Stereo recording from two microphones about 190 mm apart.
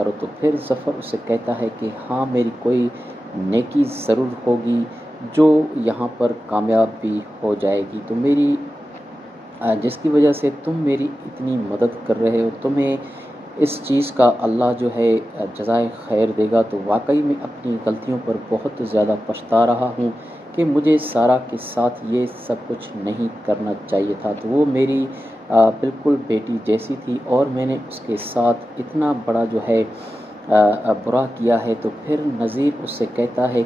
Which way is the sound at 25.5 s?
10° right (ahead or behind).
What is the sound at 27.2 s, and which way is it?
Speech, 15° right (ahead or behind).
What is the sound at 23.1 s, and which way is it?
Speech, 10° right (ahead or behind).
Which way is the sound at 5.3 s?
10° right (ahead or behind).